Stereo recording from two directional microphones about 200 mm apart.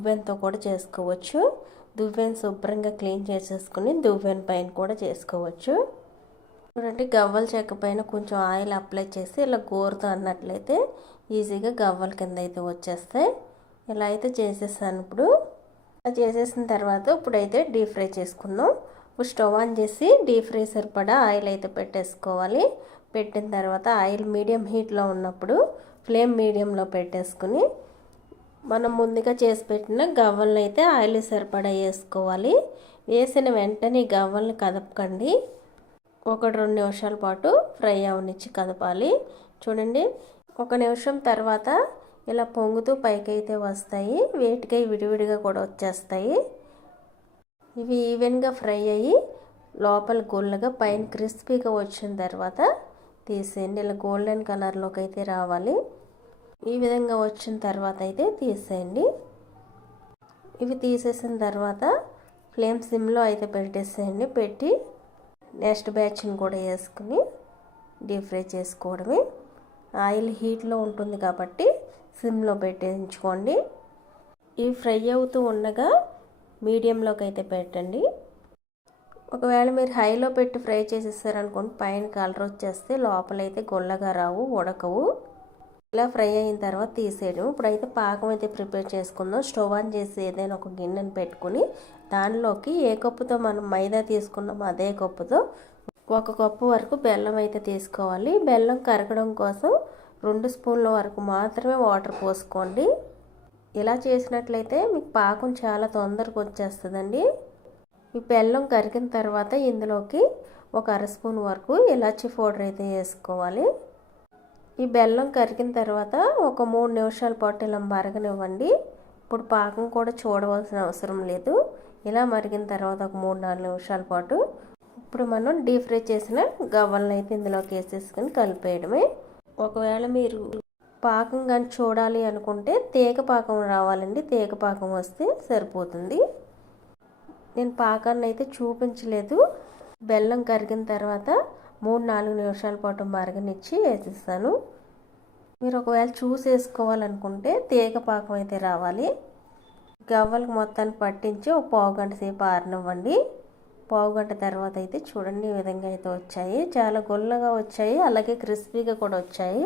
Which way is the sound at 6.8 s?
20° left (ahead or behind).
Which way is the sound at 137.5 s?
15° left (ahead or behind).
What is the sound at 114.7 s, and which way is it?
A woman's voice, 15° left (ahead or behind).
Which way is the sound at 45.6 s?
15° left (ahead or behind).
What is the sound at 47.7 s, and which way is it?
A woman's voice, 15° left (ahead or behind).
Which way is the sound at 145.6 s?
20° left (ahead or behind).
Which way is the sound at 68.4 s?
15° left (ahead or behind).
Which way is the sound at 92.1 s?
15° left (ahead or behind).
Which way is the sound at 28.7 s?
20° left (ahead or behind).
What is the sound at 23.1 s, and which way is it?
A woman's voice, 20° left (ahead or behind).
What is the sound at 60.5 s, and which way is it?
A woman's voice, 15° left (ahead or behind).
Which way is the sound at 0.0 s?
20° left (ahead or behind).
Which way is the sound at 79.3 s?
15° left (ahead or behind).